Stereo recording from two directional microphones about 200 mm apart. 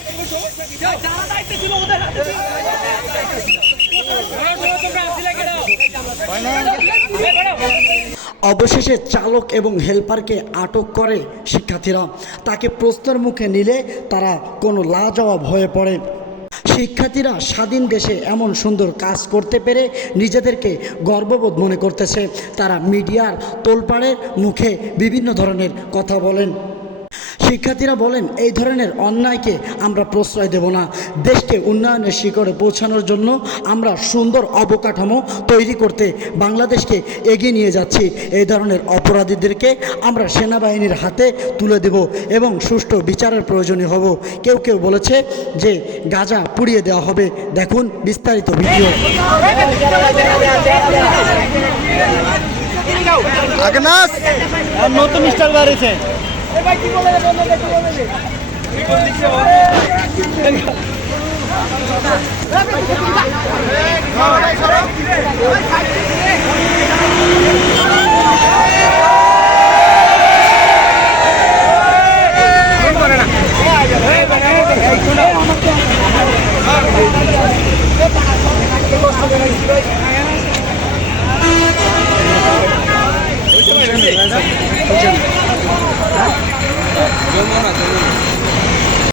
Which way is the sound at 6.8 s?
55° right (ahead or behind).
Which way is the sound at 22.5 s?
55° left (ahead or behind).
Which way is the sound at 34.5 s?
55° left (ahead or behind).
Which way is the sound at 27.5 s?
55° left (ahead or behind).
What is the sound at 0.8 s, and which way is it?
Speech, 55° right (ahead or behind).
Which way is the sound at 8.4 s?
55° left (ahead or behind).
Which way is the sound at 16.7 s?
55° left (ahead or behind).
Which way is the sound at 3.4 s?
55° right (ahead or behind).